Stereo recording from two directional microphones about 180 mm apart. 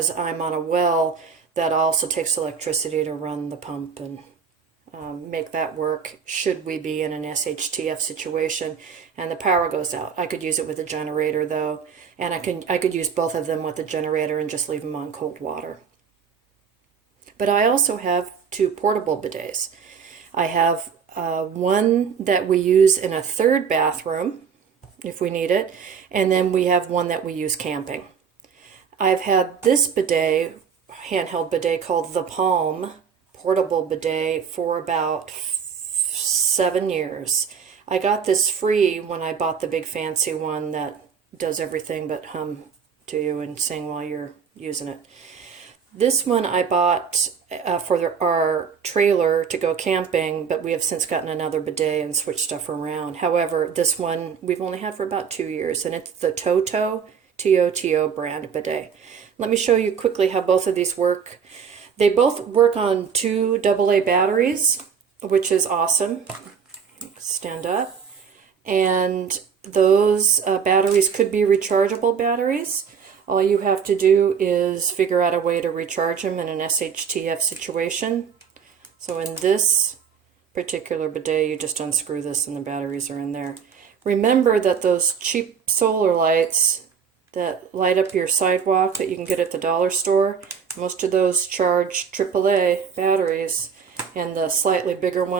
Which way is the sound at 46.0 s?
35° right (ahead or behind).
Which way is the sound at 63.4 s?
45° right (ahead or behind).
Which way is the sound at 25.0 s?
50° right (ahead or behind).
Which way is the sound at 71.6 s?
45° right (ahead or behind).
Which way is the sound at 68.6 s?
45° right (ahead or behind).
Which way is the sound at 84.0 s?
45° right (ahead or behind).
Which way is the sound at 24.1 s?
35° right (ahead or behind).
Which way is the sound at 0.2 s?
45° right (ahead or behind).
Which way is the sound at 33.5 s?
40° right (ahead or behind).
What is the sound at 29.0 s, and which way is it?
Speech, 50° right (ahead or behind).